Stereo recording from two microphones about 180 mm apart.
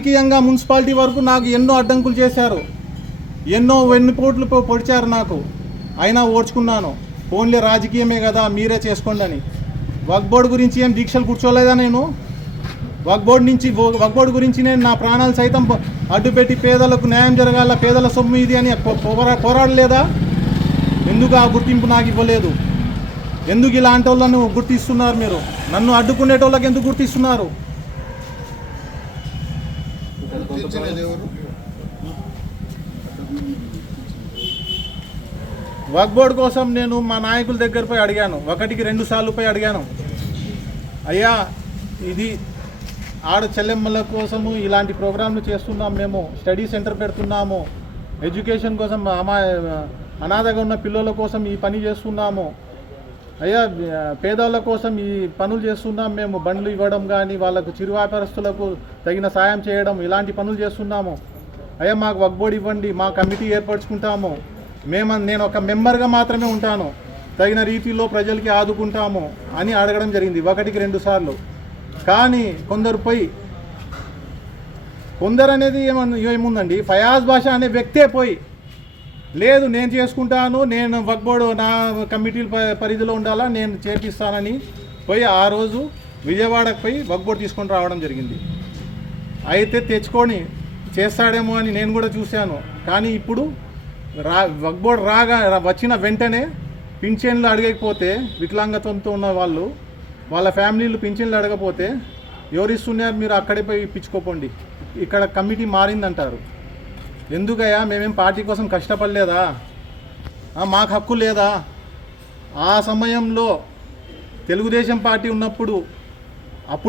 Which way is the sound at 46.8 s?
25° right (ahead or behind).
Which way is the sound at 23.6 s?
40° right (ahead or behind).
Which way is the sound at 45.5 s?
25° right (ahead or behind).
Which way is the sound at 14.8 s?
45° right (ahead or behind).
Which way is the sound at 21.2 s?
40° right (ahead or behind).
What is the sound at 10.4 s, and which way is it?
A man's voice, 35° right (ahead or behind).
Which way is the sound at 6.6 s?
35° right (ahead or behind).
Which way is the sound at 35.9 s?
10° right (ahead or behind).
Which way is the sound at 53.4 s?
25° right (ahead or behind).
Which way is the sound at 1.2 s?
15° right (ahead or behind).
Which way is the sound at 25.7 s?
20° right (ahead or behind).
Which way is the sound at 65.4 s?
20° right (ahead or behind).